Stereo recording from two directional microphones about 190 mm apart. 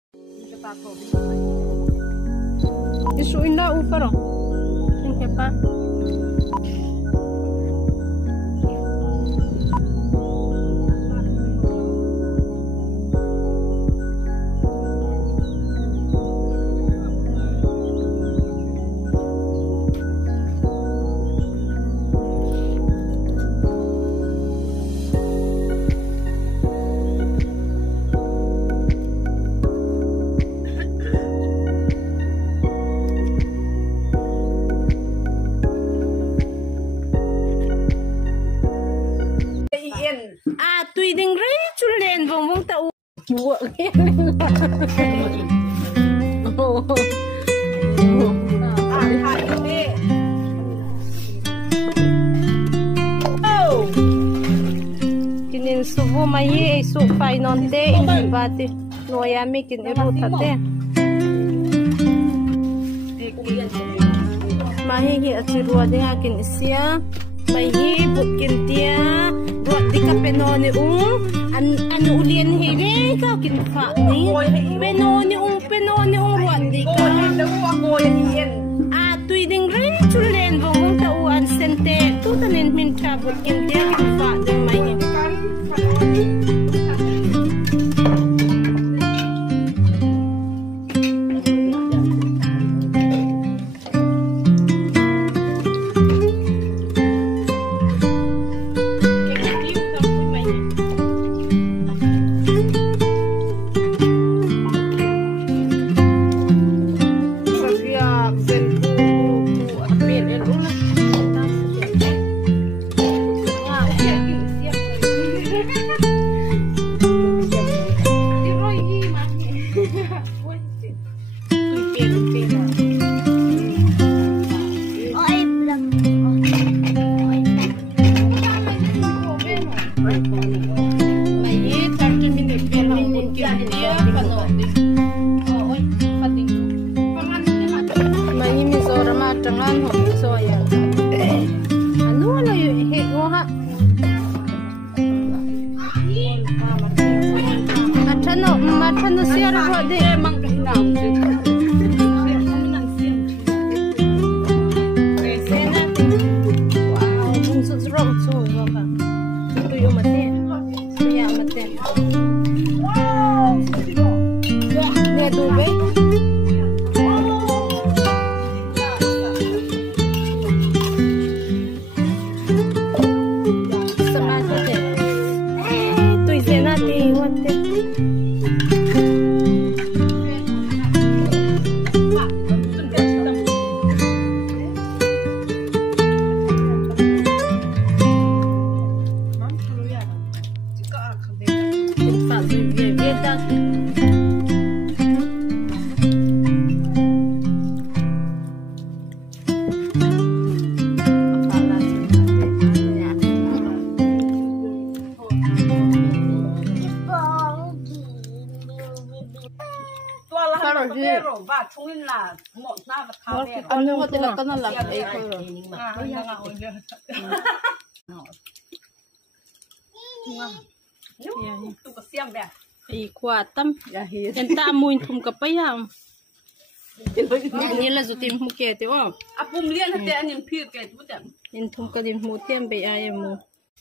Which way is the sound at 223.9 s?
15° right (ahead or behind).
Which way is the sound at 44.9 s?
Centre (ahead or behind).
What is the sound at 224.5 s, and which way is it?
Speech, 30° right (ahead or behind).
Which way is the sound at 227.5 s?
40° right (ahead or behind).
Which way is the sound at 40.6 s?
35° left (ahead or behind).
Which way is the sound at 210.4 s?
15° right (ahead or behind).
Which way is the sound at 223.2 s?
30° right (ahead or behind).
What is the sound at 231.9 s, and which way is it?
A woman's voice, 45° right (ahead or behind).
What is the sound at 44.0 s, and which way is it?
Music, 25° left (ahead or behind).